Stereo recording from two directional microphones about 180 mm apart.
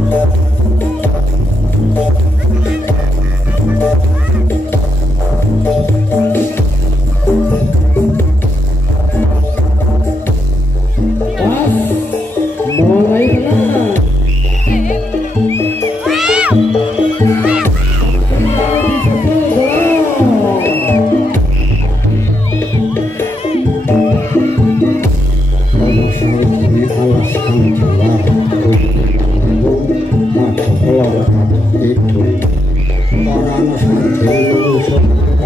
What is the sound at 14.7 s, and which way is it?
Music, 45° left (ahead or behind).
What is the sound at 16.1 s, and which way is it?
Music, 5° right (ahead or behind).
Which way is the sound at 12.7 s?
10° left (ahead or behind).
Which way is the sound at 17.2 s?
15° left (ahead or behind).